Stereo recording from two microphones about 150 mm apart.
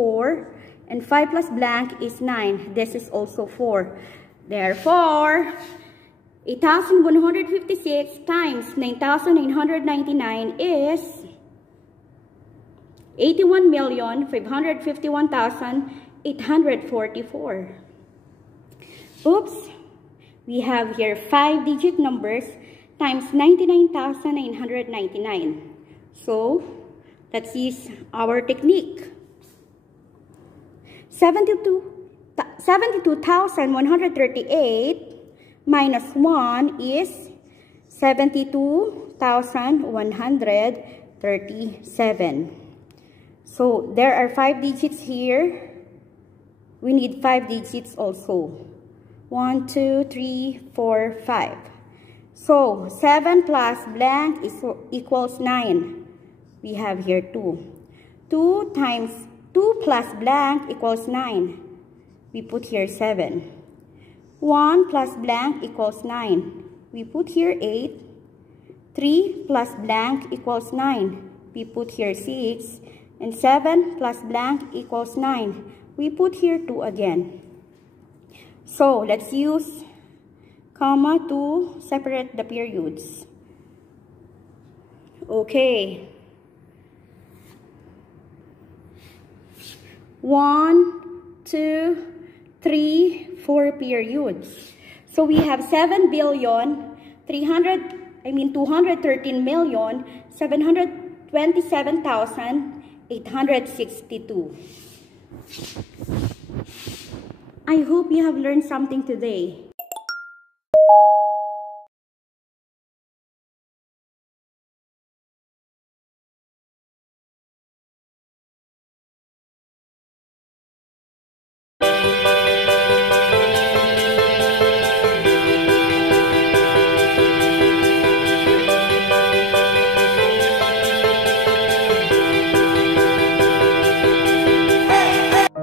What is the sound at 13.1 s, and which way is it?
A woman's voice, 10° right (ahead or behind).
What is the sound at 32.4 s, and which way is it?
A woman's voice, 20° left (ahead or behind).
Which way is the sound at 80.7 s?
15° left (ahead or behind).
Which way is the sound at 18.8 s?
15° right (ahead or behind).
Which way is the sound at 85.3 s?
Centre (ahead or behind).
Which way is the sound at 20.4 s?
10° right (ahead or behind).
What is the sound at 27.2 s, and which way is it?
A woman's voice, 5° left (ahead or behind).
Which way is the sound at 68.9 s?
15° left (ahead or behind).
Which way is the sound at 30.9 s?
15° left (ahead or behind).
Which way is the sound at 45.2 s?
15° left (ahead or behind).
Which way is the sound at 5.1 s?
15° right (ahead or behind).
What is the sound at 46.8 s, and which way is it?
A woman's voice, 15° left (ahead or behind).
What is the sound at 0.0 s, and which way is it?
A woman's voice, 15° left (ahead or behind).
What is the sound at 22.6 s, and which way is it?
A woman's voice, 10° right (ahead or behind).